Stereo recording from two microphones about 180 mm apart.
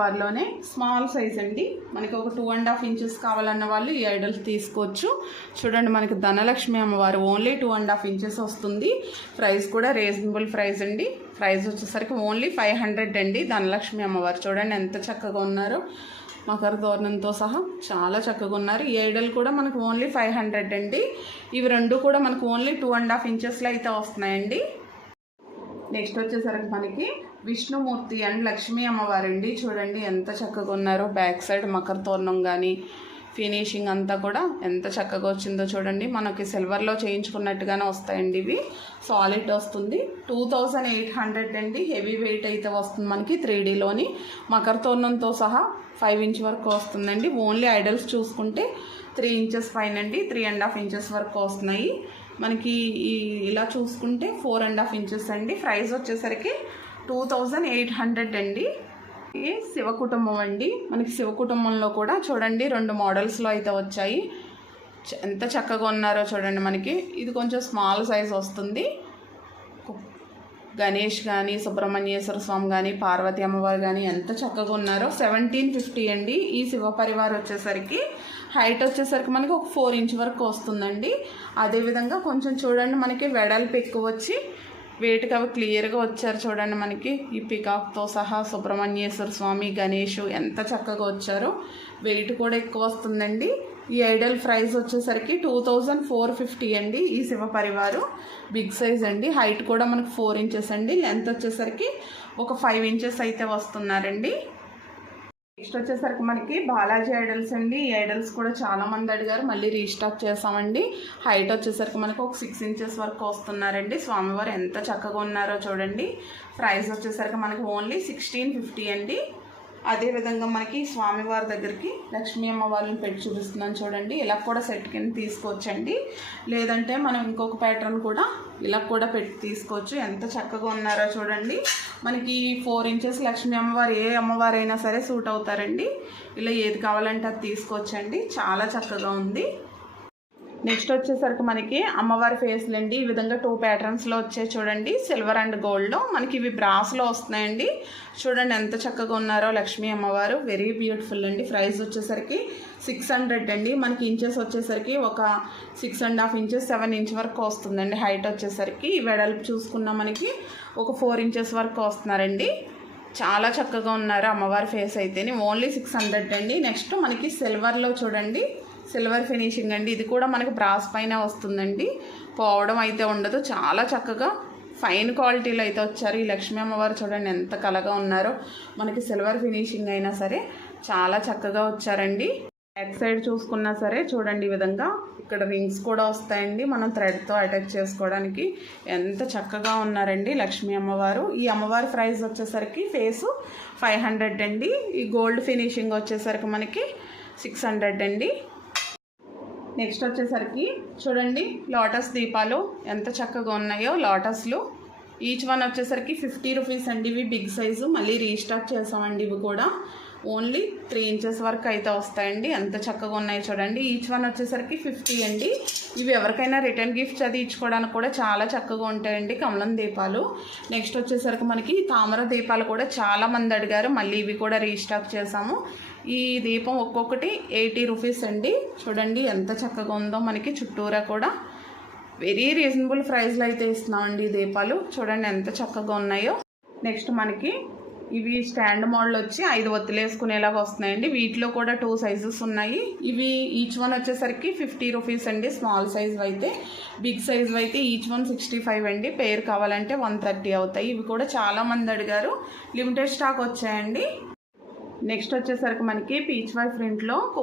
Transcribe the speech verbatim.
వారిలోనే small size అండి, మనకి ఒక టూ అండ్ హాఫ్ ఇంచెస్ కావాలన్న వాళ్ళు ఈ ఐడల్స్ తీసుకోవచ్చు. చూడండి మనకి ధనలక్ష్మి అమ్మవారు only two and half inches వస్తుంది. ప్రైస్ కూడా రీజనబుల్ ప్రైస్ అండి. ప్రైస్ వచ్చేసరికి ఓన్లీ ఫైవ్ హండ్రెడ్ అండి. ధనలక్ష్మి అమ్మవారు చూడండి ఎంత చక్కగా ఉన్నారో, మకర తోరణంతో సహా చాలా చక్కగా ఉన్నారు. ఈ ఐడల్ కూడా మనకు ఓన్లీ ఫైవ్ హండ్రెడ్ అండి. ఇవి రెండు కూడా మనకు ఓన్లీ టూ అండ్ హాఫ్ ఇంచెస్లో అయితే వస్తున్నాయండి. నెక్స్ట్ వచ్చేసరికి మనకి విష్ణుమూర్తి అండ్ లక్ష్మీ అమ్మవారండి. చూడండి ఎంత చక్కగా ఉన్నారో, బ్యాక్ సైడ్ మకర తోరణం కానీ ఫినిషింగ్ అంతా కూడా ఎంత చక్కగా వచ్చిందో చూడండి. మనకి సిల్వర్లో చేయించుకున్నట్టుగానే వస్తాయండి. ఇవి సాలిడ్ వస్తుంది. టూ థౌజండ్ ఎయిట్ హండ్రెడ్ అండి. హెవీ వెయిట్ అయితే వస్తుంది మనకి. త్రీ డీలోని మకర తోరణంతో సహా ఫైవ్ ఇంచ్ వరకు వస్తుందండి. ఓన్లీ ఐడల్స్ చూసుకుంటే త్రీ ఇంచెస్ పైన అండి, త్రీ అండ్ హాఫ్ ఇంచెస్ వరకు వస్తున్నాయి మనకి. ఇలా చూసుకుంటే ఫోర్ అండ్ హాఫ్ ఇంచెస్ అండి. ప్రైస్ వచ్చేసరికి టూ థౌజండ్ ఎయిట్ హండ్రెడ్ అండి. ఈ శివ కుటుంబం అండి. మనకి శివ కుటుంబంలో కూడా చూడండి రెండు మోడల్స్లో అయితే వచ్చాయి. ఎంత చక్కగా ఉన్నారో చూడండి. మనకి ఇది కొంచెం స్మాల్ సైజ్ వస్తుంది. గణేష్ కానీ, సుబ్రహ్మణ్యేశ్వర స్వామి కానీ, పార్వతి అమ్మవారు కానీ ఎంత చక్కగా ఉన్నారో. సెవెంటీన్ ఫిఫ్టీ అండి. ఈ శివ పరివార్ వచ్చేసరికి హైట్ వచ్చేసరికి మనకి ఒక ఫోర్ ఇంచ్ వరకు వస్తుందండి. అదేవిధంగా కొంచెం చూడండి మనకి వెడల్పు ఎక్కువ వచ్చి వెయిట్కి అవి క్లియర్గా వచ్చారు చూడండి. మనకి ఈ పికాక్తో సహా సుబ్రహ్మణ్యేశ్వర స్వామి, గణేష్ ఎంత చక్కగా వచ్చారో. వెయిట్ కూడా ఎక్కువ వస్తుందండి. ఈ ఐడల్ ప్రైస్ వచ్చేసరికి టూ థౌజండ్ ఫోర్ ఫిఫ్టీ అండి. ఈ శివ పరివారు బిగ్ సైజ్ అండి. హైట్ కూడా మనకు ఫోర్ ఇంచెస్ అండి. లెంత్ వచ్చేసరికి ఒక ఫైవ్ ఇంచెస్ అయితే వస్తున్నారండి. నెక్స్ట్ వచ్చేసరికి మనకి బాలాజీ ఐడల్స్ అండి. ఈ ఐడల్స్ కూడా చాలామంది అడిగారు, మళ్ళీ రీస్టాక్ చేసామండి. హైట్ వచ్చేసరికి మనకు ఒక సిక్స్ ఇంచెస్ వరకు వస్తున్నారండి. స్వామివారు ఎంత చక్కగా ఉన్నారో చూడండి. ప్రైస్ వచ్చేసరికి మనకి ఓన్లీ సిక్స్టీన్ ఫిఫ్టీ అండి. అదేవిధంగా మనకి స్వామివారి దగ్గరికి లక్ష్మీ అమ్మవారిని పెట్టి చూపిస్తున్నాను చూడండి. ఇలా కూడా సెట్ కింద తీసుకోవచ్చండి. లేదంటే మనం ఇంకొక ప్యాటర్న్ కూడా ఇలా కూడా పెట్టి తీసుకోవచ్చు. ఎంత చక్కగా ఉన్నారో చూడండి. మనకి ఫోర్ ఇంచెస్ లక్ష్మీ అమ్మవారు ఏ అమ్మవారైనా సరే సూట్ అవుతారండి. ఇలా ఏది కావాలంటే అది తీసుకోవచ్చండి. చాలా చక్కగా ఉంది. నెక్స్ట్ వచ్చేసరికి మనకి అమ్మవారి ఫేస్లు అండి. ఈ విధంగా టూ ప్యాటర్న్స్లో వచ్చాయి చూడండి. సిల్వర్ అండ్ గోల్డ్లో మనకి ఇవి బ్రాస్లో వస్తున్నాయండి. చూడండి ఎంత చక్కగా ఉన్నారో లక్ష్మీ అమ్మవారు. వెరీ బ్యూటిఫుల్ అండి. ప్రైస్ వచ్చేసరికి సిక్స్ హండ్రెడ్ అండి. మనకి ఇంచెస్ వచ్చేసరికి ఒక six and half inches seven inch వరకు వస్తుందండి. హైట్ వచ్చేసరికి వెడల్పు చూసుకున్నా మనకి ఒక ఫోర్ ఇంచెస్ వరకు వస్తున్నారండి. చాలా చక్కగా ఉన్నారు అమ్మవారి ఫేస్ అయితేనే. ఓన్లీ సిక్స్ హండ్రెడ్ అండి. నెక్స్ట్ మనకి సిల్వర్లో చూడండి, సిల్వర్ ఫినిషింగ్ అండి. ఇది కూడా మనకి బ్రాస్ పైన వస్తుందండి. పోవడం అయితే ఉండదు. చాలా చక్కగా ఫైన్ క్వాలిటీలో అయితే వచ్చారు. ఈ లక్ష్మీ అమ్మవారు చూడండి ఎంత కలగా ఉన్నారో. మనకి సిల్వర్ ఫినిషింగ్ అయినా సరే చాలా చక్కగా వచ్చారండి. బ్యాక్ సైడ్ చూసుకున్నా సరే చూడండి ఈ విధంగా ఇక్కడ రింగ్స్ కూడా వస్తాయండి. మనం థ్రెడ్తో అటాచ్ చేసుకోవడానికి ఎంత చక్కగా ఉన్నారండి లక్ష్మీ అమ్మవారు. ఈ అమ్మవారి ప్రైస్ వచ్చేసరికి ఫేసు ఫైవ్ హండ్రెడ్ అండి. ఈ గోల్డ్ ఫినిషింగ్ వచ్చేసరికి మనకి సిక్స్ హండ్రెడ్ అండి. నెక్స్ట్ వచ్చేసరికి చూడండి లోటస్ దీపాలు ఎంత చక్కగా ఉన్నాయో. లోటస్లు ఈచ్ వన్ వచ్చేసరికి ఫిఫ్టీ రూపీస్ అండి. ఇవి బిగ్ సైజు, మళ్ళీ రీస్టాక్ చేసామండి. ఇవి కూడా ఓన్లీ త్రీ ఇంచెస్ వరకు అయితే వస్తాయండి. ఎంత చక్కగా ఉన్నాయి చూడండి. ఈచ్ వన్ వచ్చేసరికి ఫిఫ్టీ అండి. ఇవి ఎవరికైనా రిటర్న్ గిఫ్ట్స్ అది ఇచ్చుకోవడానికి కూడా చాలా చక్కగా ఉంటాయండి కమలం దీపాలు. నెక్స్ట్ వచ్చేసరికి మనకి తామర దీపాలు కూడా చాలామంది అడిగారు, మళ్ళీ ఇవి కూడా రీస్టాక్ చేసాము. ఈ దీపం ఒక్కొక్కటి ఎయిటీ రూపీస్ అండి. చూడండి ఎంత చక్కగా ఉందో. మనకి చుట్టూరా కూడా వెరీ రీజనబుల్ ప్రైస్లో అయితే ఇస్తున్నామండి ఈ దీపాలు. చూడండి ఎంత చక్కగా ఉన్నాయో. నెక్స్ట్ మనకి ఇవి స్టాండ్ మోడల్ వచ్చి ఐదు ఒత్తులు వేసుకునేలాగా వస్తున్నాయండి. వీటిలో కూడా టూ సైజెస్ ఉన్నాయి. ఇవి ఈచ్ వన్ వచ్చేసరికి ఫిఫ్టీ రూపీస్ అండి. స్మాల్ సైజ్ అయితే, బిగ్ సైజ్ అయితే ఈచ్ వన్ సిక్స్టీ ఫైవ్ అండి. పేరు కావాలంటే వన్ థర్టీ అవుతాయి. ఇవి కూడా చాలామంది అడిగారు, లిమిటెడ్ స్టాక్ వచ్చాయండి. నెక్స్ట్ వచ్చేసరికి మనకి పీచ్ వై ప్రింట్లో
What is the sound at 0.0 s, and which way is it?
A woman's voice, 20° right (ahead or behind).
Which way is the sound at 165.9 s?
25° right (ahead or behind).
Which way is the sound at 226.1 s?
5° right (ahead or behind).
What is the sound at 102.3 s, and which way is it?
A woman's voice, 20° right (ahead or behind).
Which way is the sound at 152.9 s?
20° right (ahead or behind).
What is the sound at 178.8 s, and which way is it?
A woman's voice, 25° right (ahead or behind).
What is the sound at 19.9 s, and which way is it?
A woman's voice, 10° right (ahead or behind).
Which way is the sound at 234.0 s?
20° right (ahead or behind).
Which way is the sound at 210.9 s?
25° right (ahead or behind).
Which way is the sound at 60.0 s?
25° right (ahead or behind).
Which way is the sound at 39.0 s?
30° right (ahead or behind).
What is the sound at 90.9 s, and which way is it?
A woman's voice, 25° right (ahead or behind).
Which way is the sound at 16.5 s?
35° right (ahead or behind).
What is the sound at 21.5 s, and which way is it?
Speech, 40° right (ahead or behind).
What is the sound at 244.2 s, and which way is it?
A woman's voice, 5° right (ahead or behind).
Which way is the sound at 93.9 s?
20° right (ahead or behind).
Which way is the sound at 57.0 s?
15° right (ahead or behind).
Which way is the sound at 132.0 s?
25° right (ahead or behind).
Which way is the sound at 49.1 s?
20° right (ahead or behind).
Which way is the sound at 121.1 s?
Centre (ahead or behind).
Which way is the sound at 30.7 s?
5° right (ahead or behind).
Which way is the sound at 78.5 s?
30° right (ahead or behind).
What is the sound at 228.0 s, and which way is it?
A woman's voice, 25° right (ahead or behind).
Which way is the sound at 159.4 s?
30° right (ahead or behind).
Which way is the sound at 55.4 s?
5° right (ahead or behind).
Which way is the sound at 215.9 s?
20° right (ahead or behind).